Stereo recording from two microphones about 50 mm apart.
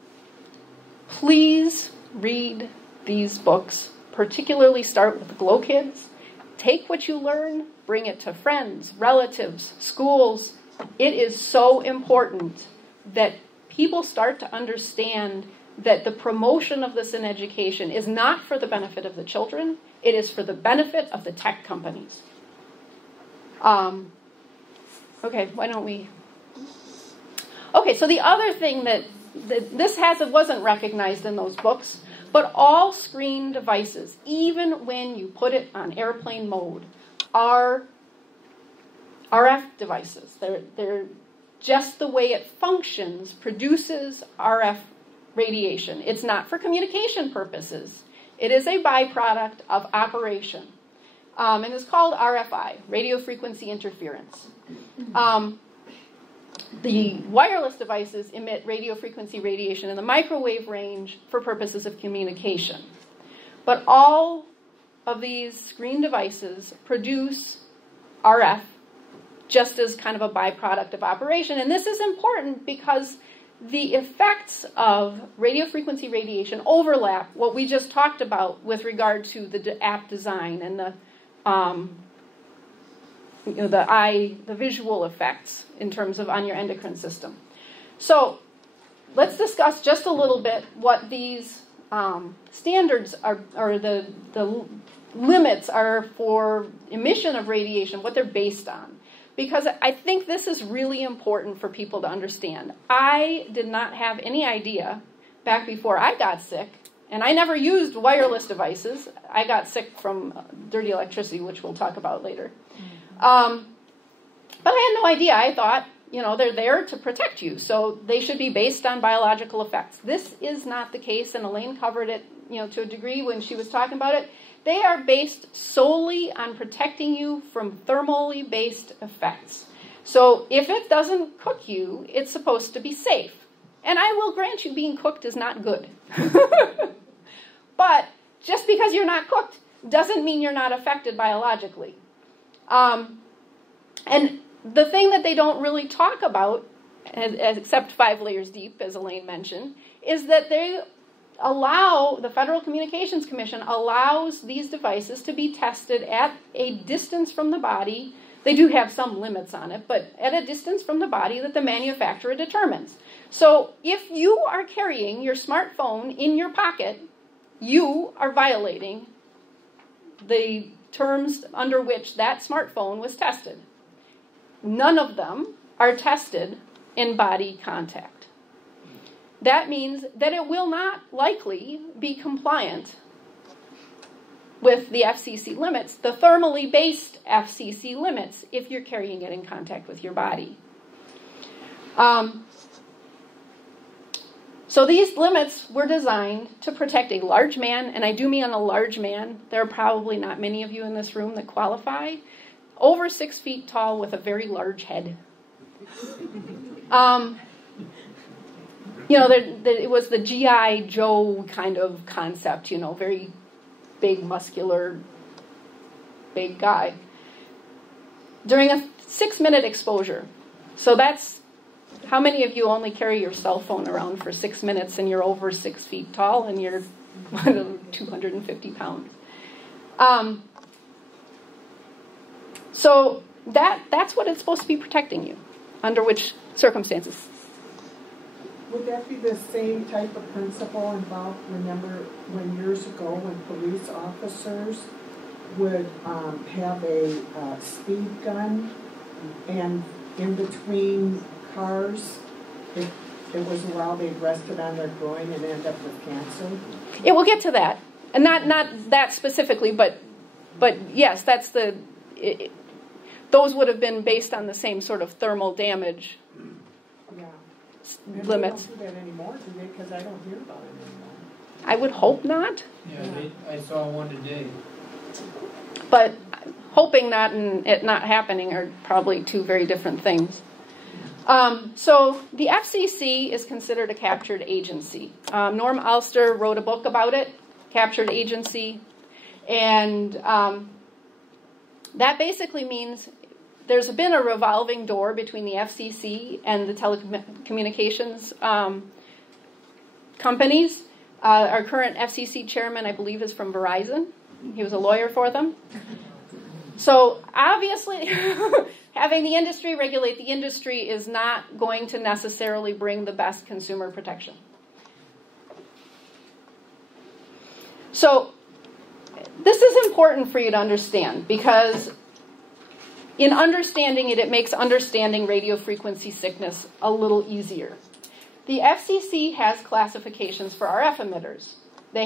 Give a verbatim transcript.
Please read these books, particularly start with Glow Kids. Take what you learn, bring it to friends, relatives, schools. It is so important that people start to understand that the promotion of this in education is not for the benefit of the children, it is for the benefit of the tech companies. Um, okay, why don't we... Okay, so the other thing that, that this has, it wasn't recognized in those books, but all screen devices, even when you put it on airplane mode, are R F devices. They're, they're just the way it functions produces R F radiation. It's not for communication purposes. It is a byproduct of operation. Um, and it's called R F I, radio frequency interference. Um, the wireless devices emit radio frequency radiation in the microwave range for purposes of communication. But all of these screen devices produce R F just as kind of a byproduct of operation. And this is important because the effects of radio frequency radiation overlap what we just talked about with regard to the app design and the um, you know, the eye, the visual effects in terms of on your endocrine system. So let's discuss just a little bit what these um, standards are, or the, the limits are for emission of radiation, what they're based on. Because I think this is really important for people to understand. I did not have any idea back before I got sick, and I never used wireless devices. I got sick from dirty electricity, which we'll talk about later. Um, but I had no idea. I thought, you know, they're there to protect you, so they should be based on biological effects. This is not the case, and Elaine covered it, you know, to a degree when she was talking about it. They are based solely on protecting you from thermally based effects. So if it doesn't cook you, it's supposed to be safe. And I will grant you being cooked is not good. But just because you're not cooked doesn't mean you're not affected biologically. Um, and the thing that they don't really talk about, as, as except five layers deep, as Elaine mentioned, is that they allow, the Federal Communications Commission allows these devices to be tested at a distance from the body. They do have some limits on it, but at a distance from the body that the manufacturer determines. So if you are carrying your smartphone in your pocket, you are violating the terms under which that smartphone was tested. None of them are tested in body contact. That means that it will not likely be compliant with the F C C limits, the thermally based F C C limits, if you're carrying it in contact with your body. Um, so these limits were designed to protect a large man, and I do mean a large man. There are probably not many of you in this room that qualify. Over six feet tall with a very large head. Um, you know, there, there, it was the G I Joe kind of concept, you know, very big, muscular, big guy. During a six-minute exposure. So that's, how many of you only carry your cell phone around for six minutes and you're over six feet tall and you're two hundred fifty pounds? Um, so that that's what it's supposed to be protecting you. Under which circumstances? Would that be the same type of principle involved? Remember when years ago when police officers would um, have a uh, speed gun, and in between cars, it, it was allowed, they'd rest it on their groin and end up with cancer? Yeah, we'll get to that. And not, not that specifically, but, but yes, that's the... It, those would have been based on the same sort of thermal damage yeah. limits. They don't do that anymore, do they? Because I don't hear about it anymore. I would hope not. Yeah, yeah. They, I saw one today. But hoping not and it not happening are probably two very different things. Um, so the F C C is considered a captured agency. Um, Norm Alster wrote a book about it, Captured Agency, and um, that basically means there's been a revolving door between the F C C and the telecommunications um, companies. Uh, our current F C C chairman, I believe, is from Verizon. He was a lawyer for them. So obviously, having the industry regulate the industry is not going to necessarily bring the best consumer protection. So this is important for you to understand, because in understanding it, it makes understanding radio frequency sickness a little easier. The F C C has classifications for R F emitters.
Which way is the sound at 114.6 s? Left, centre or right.
Left.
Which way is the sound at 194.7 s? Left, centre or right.
Left.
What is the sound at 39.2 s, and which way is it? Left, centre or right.
A woman's voice, left.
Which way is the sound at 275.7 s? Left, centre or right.
Left.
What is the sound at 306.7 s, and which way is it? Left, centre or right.
A woman's voice, left.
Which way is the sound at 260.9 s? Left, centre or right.
Left.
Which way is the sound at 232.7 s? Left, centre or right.
Left.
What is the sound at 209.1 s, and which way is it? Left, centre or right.
A woman's voice, left.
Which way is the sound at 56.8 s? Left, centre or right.
Left.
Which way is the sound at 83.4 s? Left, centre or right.
Left.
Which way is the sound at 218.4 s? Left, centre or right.
Left.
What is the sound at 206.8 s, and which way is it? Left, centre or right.
A woman's voice, left.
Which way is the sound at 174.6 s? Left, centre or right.
Left.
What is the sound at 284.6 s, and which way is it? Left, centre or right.
A woman's voice, left.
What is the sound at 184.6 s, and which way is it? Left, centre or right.
A woman's voice, left.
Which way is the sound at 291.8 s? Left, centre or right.
Left.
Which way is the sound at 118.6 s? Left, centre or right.
Left.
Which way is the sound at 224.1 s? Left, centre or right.
Left.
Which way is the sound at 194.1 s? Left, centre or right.
Left.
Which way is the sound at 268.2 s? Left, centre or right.
Left.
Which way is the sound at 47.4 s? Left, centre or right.
Left.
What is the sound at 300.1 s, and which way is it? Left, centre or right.
A woman's voice, left.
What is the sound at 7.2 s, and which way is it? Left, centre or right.
Speech, left.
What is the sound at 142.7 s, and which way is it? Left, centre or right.
A woman's voice, left.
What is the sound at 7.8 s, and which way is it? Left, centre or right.
Speech, left.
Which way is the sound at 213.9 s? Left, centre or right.
Left.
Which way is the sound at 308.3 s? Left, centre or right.
Left.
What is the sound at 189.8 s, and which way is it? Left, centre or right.
A woman's voice, left.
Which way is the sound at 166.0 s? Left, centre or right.
Left.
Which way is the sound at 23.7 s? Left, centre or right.
Left.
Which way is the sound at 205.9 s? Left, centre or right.
Right.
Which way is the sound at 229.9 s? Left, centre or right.
Left.